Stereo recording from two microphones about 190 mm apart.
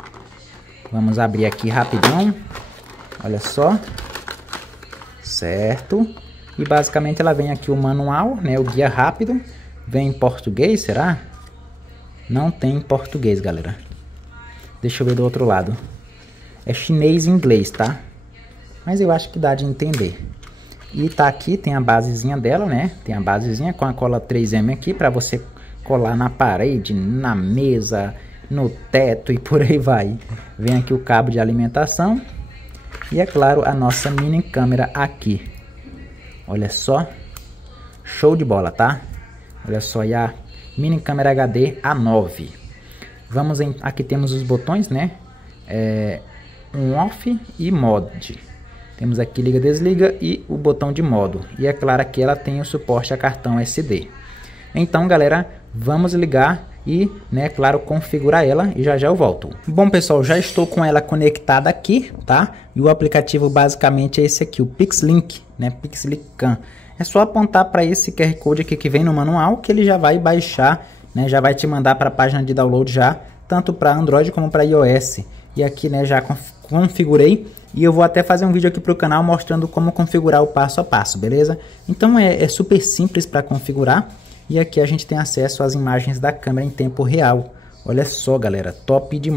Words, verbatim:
Vamos abrir aqui rapidão. Olha só. Certo. E basicamente ela vem aqui o manual, né? O guia rápido. Vem em português, será? Não tem em português, galera. Deixa eu ver do outro lado. É chinês e inglês, tá? Mas eu acho que dá de entender. E tá aqui, tem a basezinha dela, né? Tem a basezinha com a cola três M aqui para você colar na parede, na mesa, no teto e por aí vai. Vem aqui o cabo de alimentação. E é claro, a nossa mini câmera aqui. Olha só. Show de bola, tá? Olha só, e a mini câmera H D A nove. Vamos em... Aqui temos os botões, né? É... Um off e mod. Temos aqui liga, desliga e o botão de modo. E é claro que ela tem o suporte a cartão S D. Então, galera, vamos ligar e, né, claro, configurar ela e já já eu volto. Bom, pessoal, já estou com ela conectada aqui, tá? E o aplicativo basicamente é esse aqui, o PixLink, né? PixLink Cam. É só apontar para esse Q R Code aqui que vem no manual que ele já vai baixar, né? Já vai te mandar para a página de download já, tanto para Android como para iOS. E aqui, né, já configurei e eu vou até fazer um vídeo aqui para o canal mostrando como configurar o passo a passo, beleza? Então é, é super simples para configurar e aqui a gente tem acesso às imagens da câmera em tempo real. Olha só, galera, top demais.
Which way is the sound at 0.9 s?
5° right (ahead or behind).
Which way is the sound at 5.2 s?
15° right (ahead or behind).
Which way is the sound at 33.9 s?
Centre (ahead or behind).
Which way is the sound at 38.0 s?
10° right (ahead or behind).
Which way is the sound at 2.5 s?
10° left (ahead or behind).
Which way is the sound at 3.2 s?
15° right (ahead or behind).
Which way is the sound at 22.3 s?
5° right (ahead or behind).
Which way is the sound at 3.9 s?
10° left (ahead or behind).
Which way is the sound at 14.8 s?
5° right (ahead or behind).